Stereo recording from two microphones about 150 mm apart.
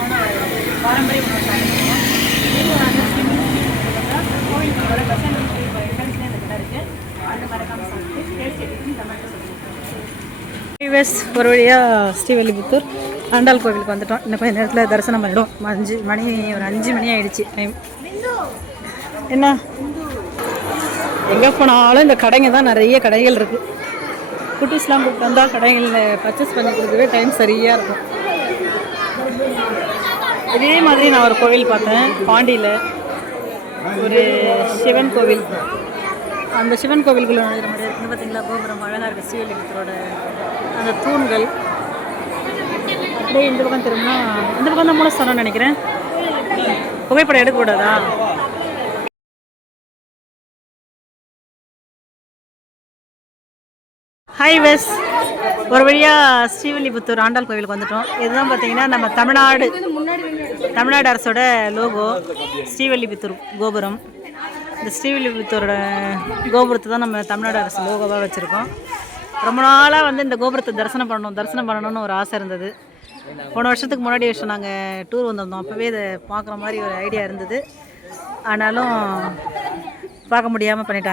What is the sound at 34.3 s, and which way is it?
Speech, 60° right (ahead or behind).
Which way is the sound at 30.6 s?
65° right (ahead or behind).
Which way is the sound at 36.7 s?
90° right.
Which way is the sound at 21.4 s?
55° right (ahead or behind).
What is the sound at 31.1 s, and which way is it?
Speech, 40° right (ahead or behind).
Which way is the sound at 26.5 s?
90° right.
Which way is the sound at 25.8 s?
65° right (ahead or behind).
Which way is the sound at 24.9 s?
40° right (ahead or behind).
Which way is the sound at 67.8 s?
25° left (ahead or behind).